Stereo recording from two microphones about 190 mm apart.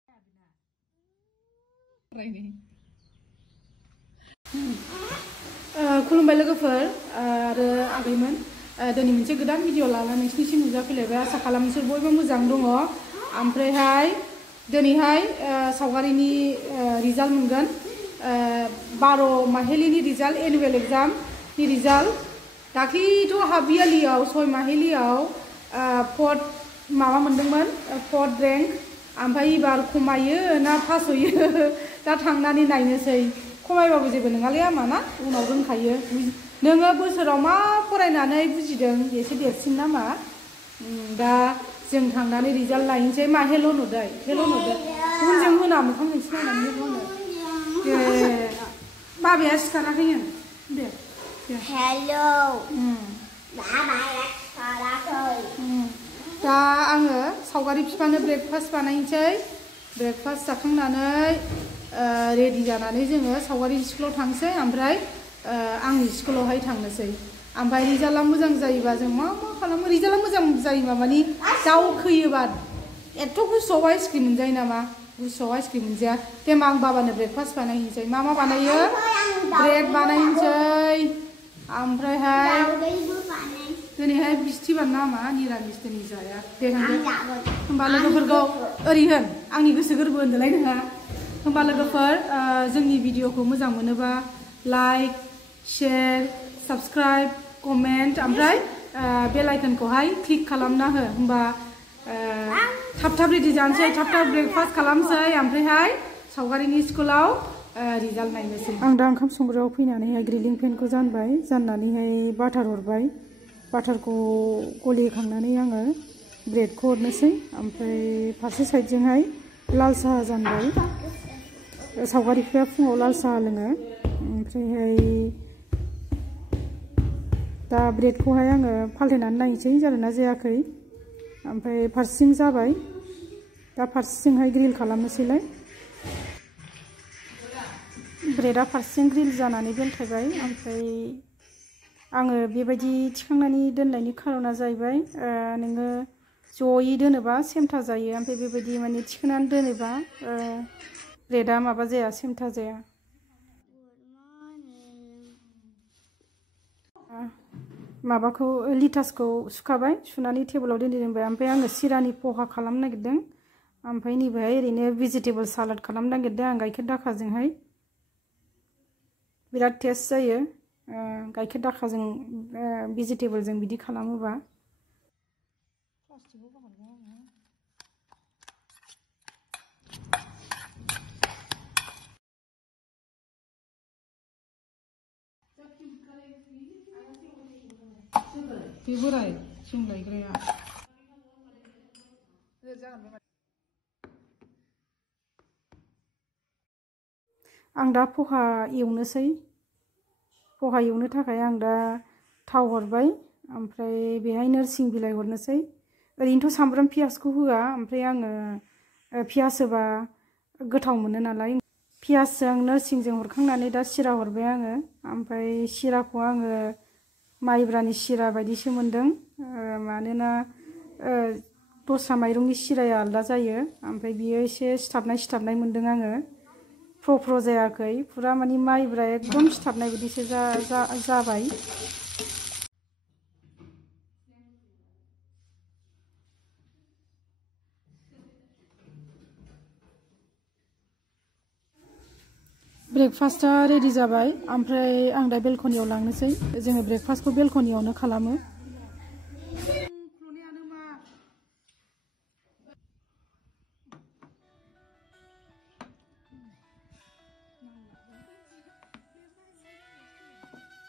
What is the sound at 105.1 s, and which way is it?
A woman's voice, 10° left (ahead or behind).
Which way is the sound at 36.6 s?
5° right (ahead or behind).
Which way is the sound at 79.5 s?
Centre (ahead or behind).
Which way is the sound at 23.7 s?
5° right (ahead or behind).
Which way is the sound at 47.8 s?
Centre (ahead or behind).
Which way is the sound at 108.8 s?
15° right (ahead or behind).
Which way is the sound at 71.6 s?
Centre (ahead or behind).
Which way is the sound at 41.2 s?
5° right (ahead or behind).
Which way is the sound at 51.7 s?
10° right (ahead or behind).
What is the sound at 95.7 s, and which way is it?
A woman's voice, 5° left (ahead or behind).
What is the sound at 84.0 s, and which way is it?
A woman's voice, centre (ahead or behind).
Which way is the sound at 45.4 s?
10° right (ahead or behind).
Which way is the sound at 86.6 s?
5° left (ahead or behind).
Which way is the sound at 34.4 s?
Centre (ahead or behind).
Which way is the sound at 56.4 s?
Centre (ahead or behind).